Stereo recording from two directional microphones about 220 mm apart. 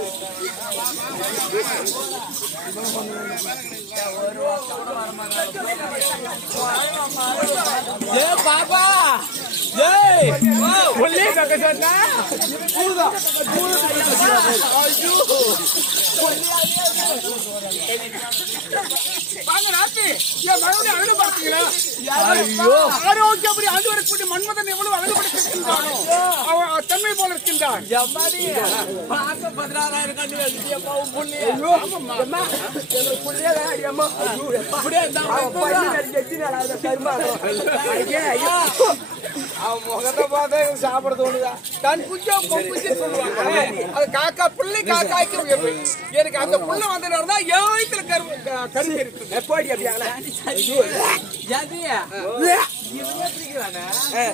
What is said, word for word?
బాబా ఒళ్ళే కక్కసన్నా పూదా అయ్యో வாங்க ராத்தி ஏ மகனே அழகு பாத்தீங்களா ஐயோ ஆரோக்கியபடி ஆண்டு வரக்கூடிய மன்மதன் எவ்வளவு அழகுபடுத்திருக்கிறானோ அவன் தன்மை போல இருக்கின்றான் எம்மாடி பாக்க பதினாறாயிரம் கண்டு வெட்டிய பாவம் புள்ளியே ஐயோ அம்மா எங்க புள்ளியே தாடி அம்மா ஐயோ அப்படியே தான் பண்ணி வெட்டினால அத கர்மானோ ஐயே ஐயோ அவன் முகத்தை பார்த்தா சாப்பிட தோணுதா தன் குஞ்சா பொங்குச்சு சொல்லுவாங்க அது காக்கா புள்ளி காக்காய்க்கு எனக்கு அந்த புள்ள வந்தனால தான் ஏன் வயித்துல கரு இருக்கு எப்படி அப்படியா ஐயோ யாதியா இவனே பிடிக்கறானே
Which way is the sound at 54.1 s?
5° right (ahead or behind).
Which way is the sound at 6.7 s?
25° left (ahead or behind).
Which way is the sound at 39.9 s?
5° right (ahead or behind).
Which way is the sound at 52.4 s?
10° right (ahead or behind).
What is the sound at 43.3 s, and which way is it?
Speech, 5° right (ahead or behind).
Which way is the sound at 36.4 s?
Centre (ahead or behind).